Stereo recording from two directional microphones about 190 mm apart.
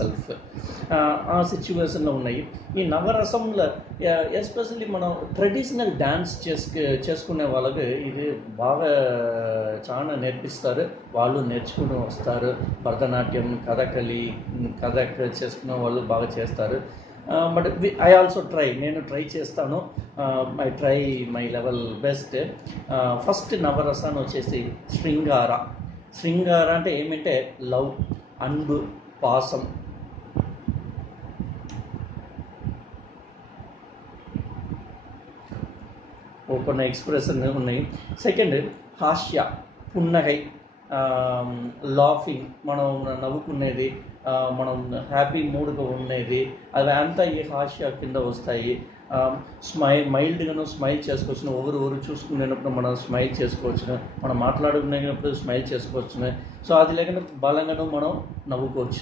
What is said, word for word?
Self ఆ సిచ్యువేషన్లో ఉన్నాయి. ఈ నవరసంలో ఎస్పెషల్లీ మనం ట్రెడిషనల్ డ్యాన్స్ చేసుకు చేసుకునే వాళ్ళకి ఇది బాగా చాలా నేర్పిస్తారు. వాళ్ళు నేర్చుకుని వస్తారు. భరతనాట్యం, కథకళి, కథక్ చేసుకునే వాళ్ళు బాగా చేస్తారు. బట్ ఐ ఆల్సో ట్రై నేను ట్రై చేస్తాను. I try my level best. First నవరసాన్ని వచ్చేసి శృంగార. శృంగార అంటే ఏమంటే లవ్, అన్బు, పాసం. కొన్ని ఎక్స్ప్రెషన్ ఉన్నాయి. సెకండ్ హాస్య, పున్నగై, లాఫింగ్, మనం నవ్వుకునేది, మనం హ్యాపీ మూడ్గా ఉండేది, అవి అంతా ఈ హాస్య కింద వస్తాయి. స్మైల్, మైల్డ్గాను స్మైల్ చేసుకోవచ్చును. ఒకరు ఒకరు చూసుకునేటప్పుడు మనం స్మైల్ చేసుకోవచ్చును. మనం మాట్లాడుకునేటప్పుడు స్మైల్ చేసుకోవచ్చును. సో అది లేకుండా బలంగాను మనం నవ్వుకోవచ్చు.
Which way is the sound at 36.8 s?
15° right (ahead or behind).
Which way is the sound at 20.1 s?
15° right (ahead or behind).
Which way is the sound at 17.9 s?
15° right (ahead or behind).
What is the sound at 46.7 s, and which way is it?
Speech, 15° right (ahead or behind).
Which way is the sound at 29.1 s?
15° right (ahead or behind).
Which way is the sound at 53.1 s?
15° right (ahead or behind).